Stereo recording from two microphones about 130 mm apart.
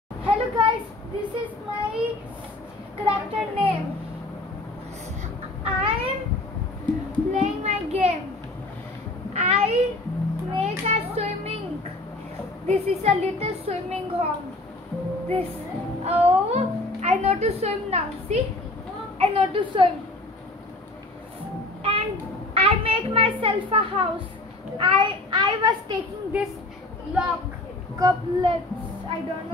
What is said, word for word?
Hello guys, this is my character name. I am playing my game. I make a swimming. This is a little swimming hole. This. Oh, I know to swim now. See, I know to swim. And I make myself a house. I I was taking this lock couplets. I don't know.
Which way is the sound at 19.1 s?
45° right (ahead or behind).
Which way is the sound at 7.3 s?
60° right (ahead or behind).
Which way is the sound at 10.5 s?
55° right (ahead or behind).